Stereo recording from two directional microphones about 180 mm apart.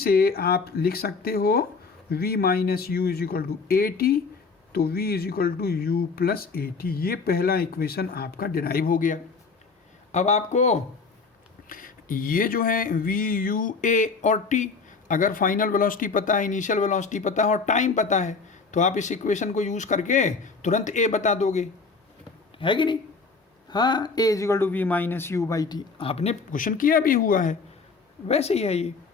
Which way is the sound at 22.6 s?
25° left (ahead or behind).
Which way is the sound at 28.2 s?
35° left (ahead or behind).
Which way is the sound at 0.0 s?
55° left (ahead or behind).